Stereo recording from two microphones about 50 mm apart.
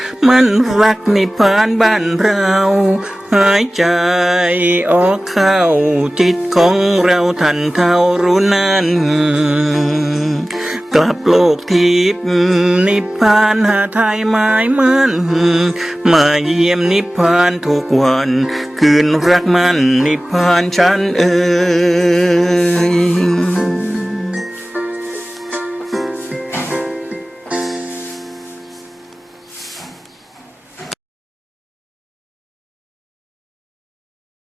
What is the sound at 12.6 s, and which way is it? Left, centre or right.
Music, centre.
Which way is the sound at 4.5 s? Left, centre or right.
Right.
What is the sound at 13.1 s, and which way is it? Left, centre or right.
Mantra, centre.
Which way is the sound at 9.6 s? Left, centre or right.
Centre.